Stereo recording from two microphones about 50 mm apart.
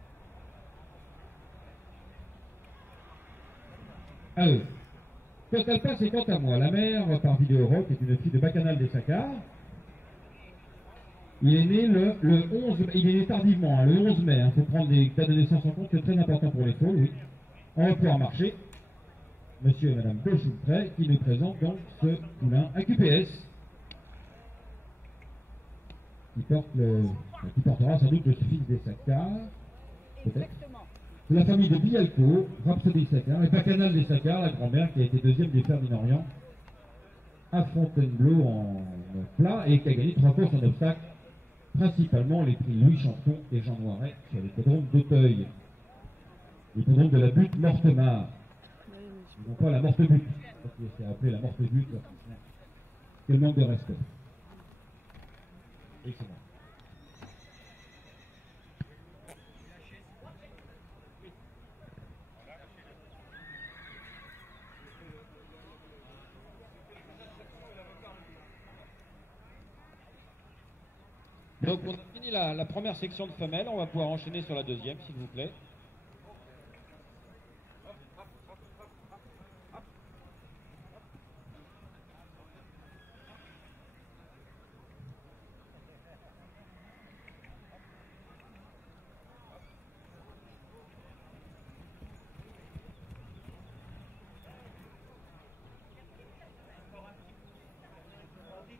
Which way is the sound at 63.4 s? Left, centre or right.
Left.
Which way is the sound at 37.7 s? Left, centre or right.
Right.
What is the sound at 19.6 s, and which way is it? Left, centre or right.
Speech, left.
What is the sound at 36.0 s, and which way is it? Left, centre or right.
A man's voice, right.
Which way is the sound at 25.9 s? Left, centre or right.
Left.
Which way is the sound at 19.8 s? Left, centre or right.
Left.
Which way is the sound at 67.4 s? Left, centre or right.
Left.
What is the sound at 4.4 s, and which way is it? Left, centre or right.
A man's voice, left.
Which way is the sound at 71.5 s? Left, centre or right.
Left.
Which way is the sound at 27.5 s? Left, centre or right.
Left.